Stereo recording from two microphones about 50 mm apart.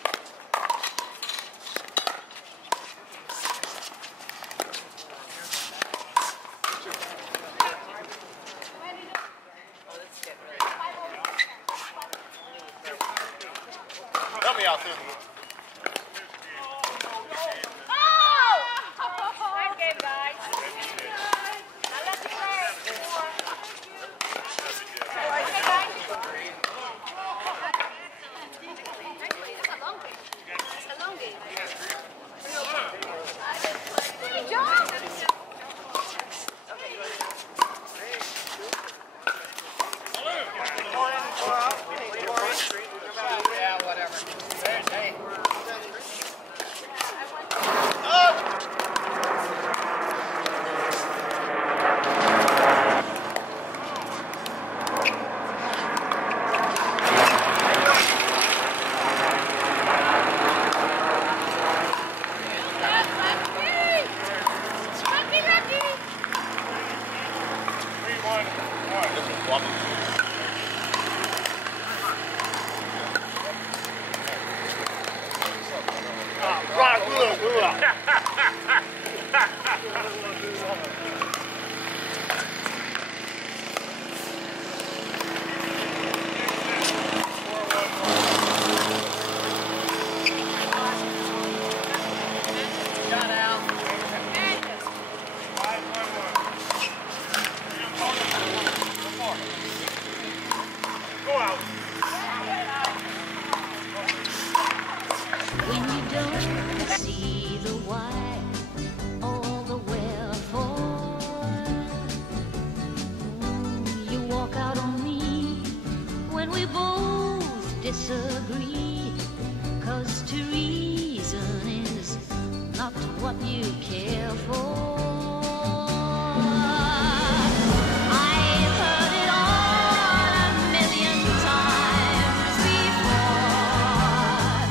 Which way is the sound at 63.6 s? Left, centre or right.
Right.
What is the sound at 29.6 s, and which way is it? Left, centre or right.
Chatter, right.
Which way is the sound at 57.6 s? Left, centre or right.
Right.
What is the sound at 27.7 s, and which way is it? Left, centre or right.
Chop, right.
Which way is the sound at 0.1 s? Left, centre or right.
Left.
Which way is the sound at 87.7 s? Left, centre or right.
Centre.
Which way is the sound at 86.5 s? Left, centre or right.
Centre.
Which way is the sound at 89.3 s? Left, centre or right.
Right.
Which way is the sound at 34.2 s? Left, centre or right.
Left.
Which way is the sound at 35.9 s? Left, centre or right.
Left.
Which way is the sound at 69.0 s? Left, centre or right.
Right.